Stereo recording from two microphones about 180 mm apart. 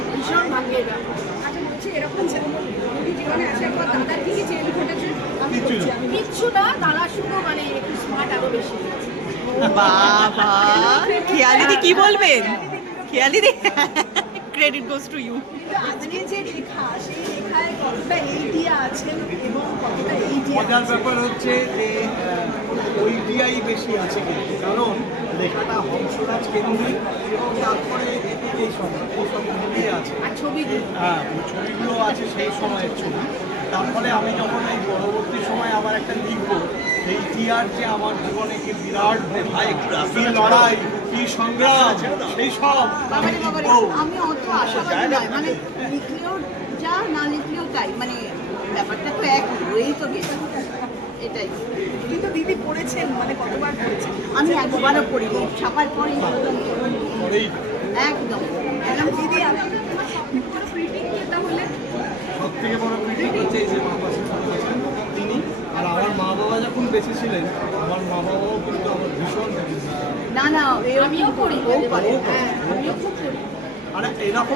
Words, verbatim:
ভীষণ ভাগ্যের ব্যাপার। আচ্ছা বলছি এরকম জীবনে আসার পর দাদার কি কি চেঞ্জ ঘটেছে? কিচ্ছু না, দাদা শুধু মানে একটু স্মার্ট আরো বেশি। বাবা খেয়ালিদি কি বলবেন? খেয়ালিদি ক্রেডিট গোজ টু ইউ। আজকে যে লেখা সেই লেখায় কতটা এইডিয়া আছেন এবং কতটা এইডিয়া মজার ব্যাপার হচ্ছে যে ওইডিয়াই বেশি আছে কিন্তু, কারণ লেখাটা হংসরাজ কেন্দ্রিক এবং তারপরে এই সব এই সব মিলিয়ে আছে আর ছবিগুলো হ্যাঁ ছবিগুলো আছে সেই সময়ের ছবি। তারপরে আমি যখন এই পরবর্তী সময় আবার একটা লিখবো এই টিয়ার যে আমার জীবনে কি বিরাট কি লড়াই কি সংগ্রাম সেই সব আমি অত আশাবাদী নয়, মানে লিখলেও যা না লিখলেও তাই, মানে ব্যাপারটা তো এক হয়েই তো গেছে এটাই। কিন্তু দিদি পড়েছেন মানে কতবার পড়েছেন? আমি একবারও পড়িনি, ছাপার পরেই একদম দিদি তাহলে সব থেকে বড় ক্রিটিক হচ্ছে যে মা বাবা তিনি আর আমার মা বাবা যখন বেঁচে ছিলেন আমার মা বাবাও কিন্তু আমার ভীষণ না না আমিও করি আমিও খুব করি আর এরকম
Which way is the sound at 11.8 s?
40° right (ahead or behind).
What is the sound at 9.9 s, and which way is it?
Vehicle, 20° right (ahead or behind).